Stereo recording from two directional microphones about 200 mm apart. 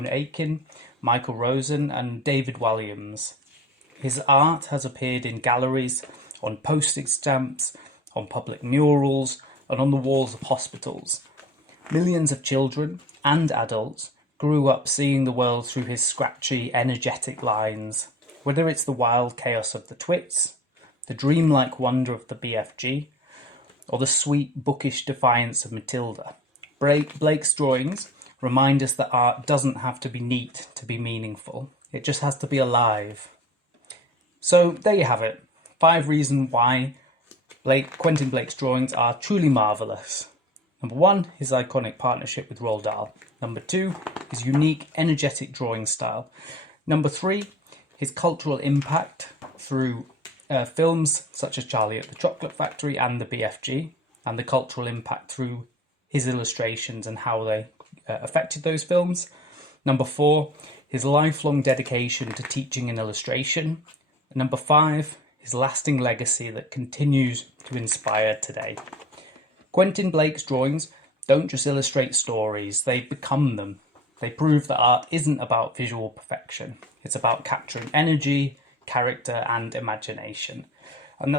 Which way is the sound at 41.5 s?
20° right (ahead or behind).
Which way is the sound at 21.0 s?
20° right (ahead or behind).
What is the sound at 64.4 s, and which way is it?
Speech, 20° right (ahead or behind).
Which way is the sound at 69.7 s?
20° right (ahead or behind).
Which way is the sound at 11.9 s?
15° right (ahead or behind).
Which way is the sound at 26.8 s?
15° right (ahead or behind).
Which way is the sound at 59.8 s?
20° right (ahead or behind).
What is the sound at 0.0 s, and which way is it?
Speech, 20° right (ahead or behind).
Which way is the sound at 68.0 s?
25° right (ahead or behind).